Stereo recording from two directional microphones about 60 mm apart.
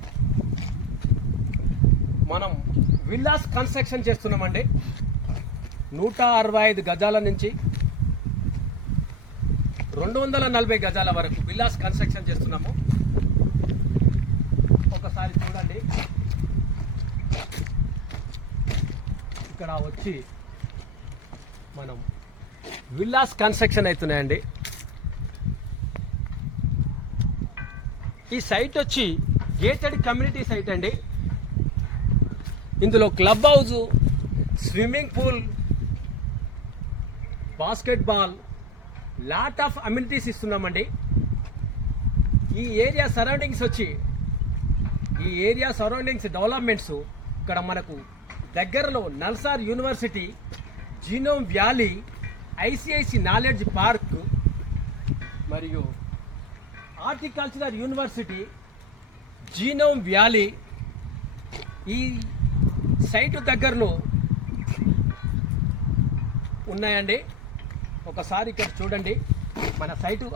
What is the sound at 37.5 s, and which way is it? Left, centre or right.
A man's voice, right.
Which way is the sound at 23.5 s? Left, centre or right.
Right.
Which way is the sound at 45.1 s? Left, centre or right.
Right.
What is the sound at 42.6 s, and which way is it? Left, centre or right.
Speech, right.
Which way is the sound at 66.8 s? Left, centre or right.
Right.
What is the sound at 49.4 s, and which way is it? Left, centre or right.
A man's voice, right.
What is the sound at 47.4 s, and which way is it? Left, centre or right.
Speech, right.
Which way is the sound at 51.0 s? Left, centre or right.
Right.